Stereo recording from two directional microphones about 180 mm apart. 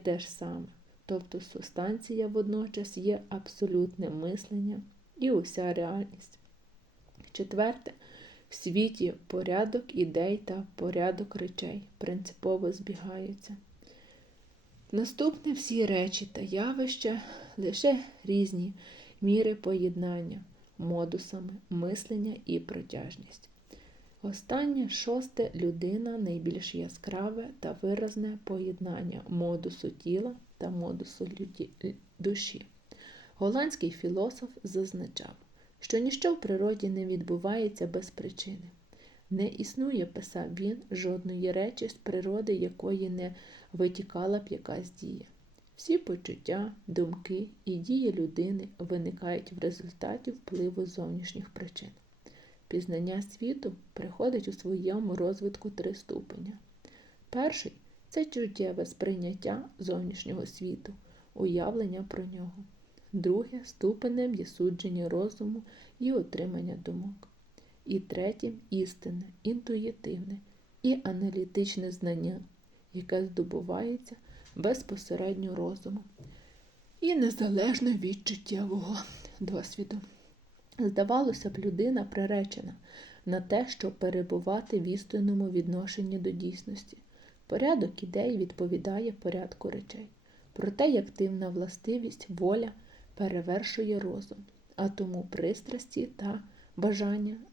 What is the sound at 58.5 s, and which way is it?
Speech, 25° right (ahead or behind).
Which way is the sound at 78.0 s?
20° right (ahead or behind).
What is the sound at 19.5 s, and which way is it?
Speech, 25° right (ahead or behind).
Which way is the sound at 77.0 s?
25° right (ahead or behind).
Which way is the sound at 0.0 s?
25° right (ahead or behind).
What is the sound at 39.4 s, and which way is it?
Speech, 25° right (ahead or behind).